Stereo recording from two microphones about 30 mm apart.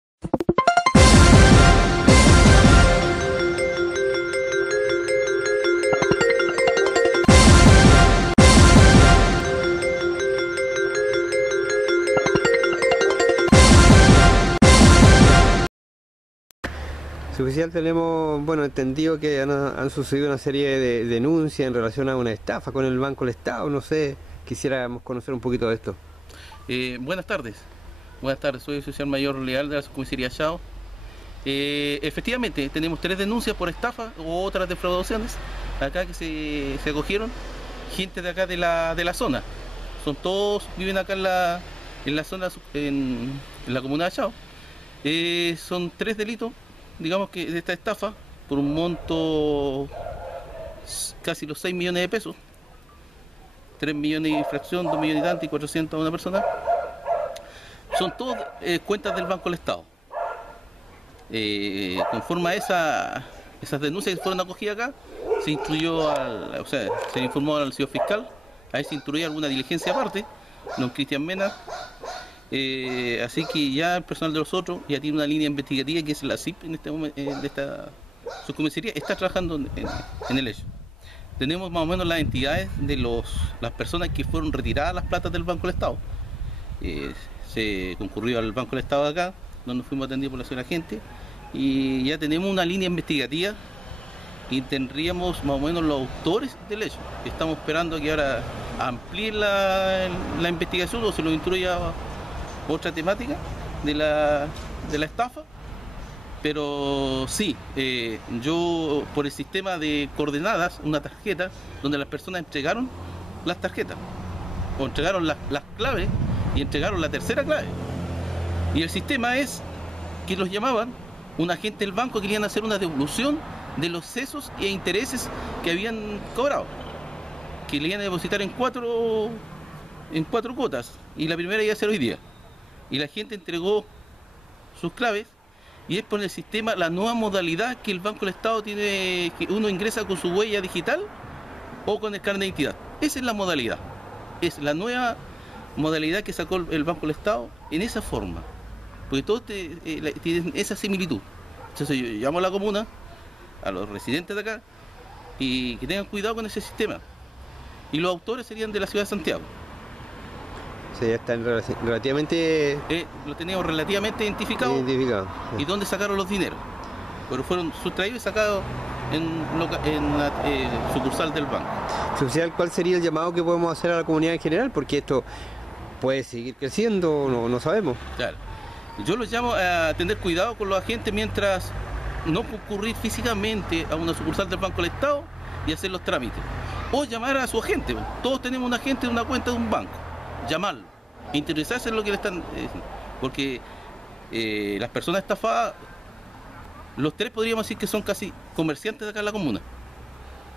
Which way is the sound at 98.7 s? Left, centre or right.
Centre.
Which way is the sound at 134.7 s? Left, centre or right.
Centre.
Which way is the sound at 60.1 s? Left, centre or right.
Right.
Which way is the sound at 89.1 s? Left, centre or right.
Centre.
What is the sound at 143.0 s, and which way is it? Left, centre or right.
Speech, centre.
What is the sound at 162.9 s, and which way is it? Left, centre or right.
Speech, centre.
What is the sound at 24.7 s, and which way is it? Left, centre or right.
Speech, right.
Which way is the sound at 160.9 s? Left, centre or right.
Centre.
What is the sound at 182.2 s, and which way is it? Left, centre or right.
Speech, centre.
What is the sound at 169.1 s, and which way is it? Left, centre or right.
Speech, centre.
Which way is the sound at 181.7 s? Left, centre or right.
Centre.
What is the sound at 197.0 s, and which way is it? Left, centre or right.
Speech, centre.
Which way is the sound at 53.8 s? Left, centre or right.
Centre.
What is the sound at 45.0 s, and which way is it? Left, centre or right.
A man's voice, centre.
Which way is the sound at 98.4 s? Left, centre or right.
Centre.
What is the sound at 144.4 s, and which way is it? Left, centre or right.
Speech, centre.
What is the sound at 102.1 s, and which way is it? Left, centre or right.
Vehicle, centre.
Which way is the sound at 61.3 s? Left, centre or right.
Centre.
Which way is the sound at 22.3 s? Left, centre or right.
Centre.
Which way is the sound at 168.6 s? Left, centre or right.
Left.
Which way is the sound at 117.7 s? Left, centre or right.
Centre.